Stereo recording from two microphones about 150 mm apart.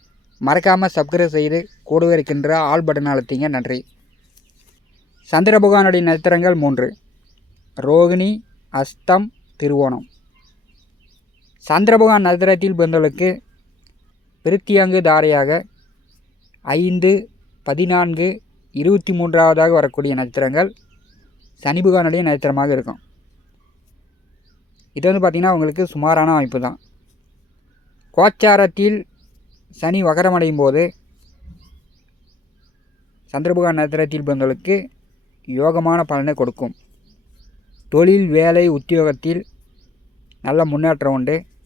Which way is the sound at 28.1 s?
30° left (ahead or behind).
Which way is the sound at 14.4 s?
30° left (ahead or behind).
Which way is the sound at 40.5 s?
30° left (ahead or behind).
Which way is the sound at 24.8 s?
30° left (ahead or behind).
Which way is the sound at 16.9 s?
30° left (ahead or behind).